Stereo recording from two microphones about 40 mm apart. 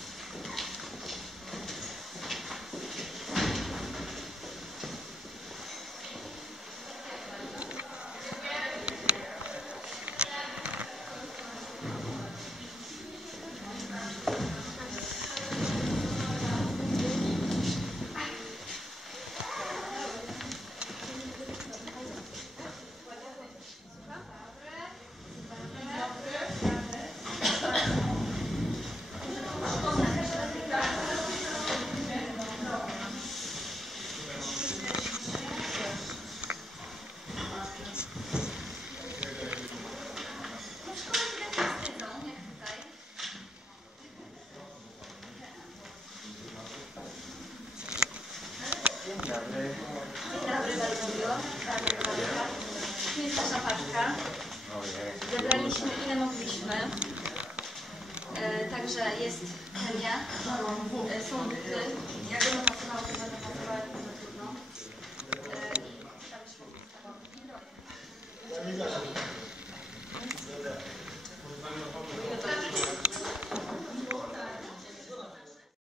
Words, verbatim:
Tu jest nasza paczka. Zebraliśmy ile mogliśmy. E, także jest chemia, e, są buty. Jak będą pasowały, to będą pasowały, to będzie trudno. E, I tam szło podstawowe. I drogi.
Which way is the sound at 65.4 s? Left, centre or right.
Centre.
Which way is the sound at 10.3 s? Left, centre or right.
Centre.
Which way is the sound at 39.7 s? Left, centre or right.
Centre.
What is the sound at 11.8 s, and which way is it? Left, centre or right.
Music, centre.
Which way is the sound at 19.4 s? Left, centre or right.
Centre.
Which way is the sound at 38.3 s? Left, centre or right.
Centre.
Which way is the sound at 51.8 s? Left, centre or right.
Right.